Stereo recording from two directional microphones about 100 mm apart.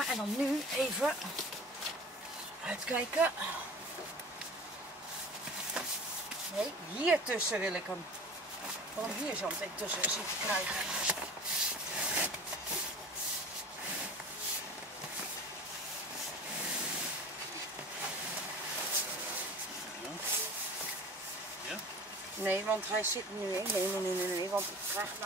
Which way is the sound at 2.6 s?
15° right (ahead or behind).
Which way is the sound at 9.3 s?
15° right (ahead or behind).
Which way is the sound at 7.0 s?
15° right (ahead or behind).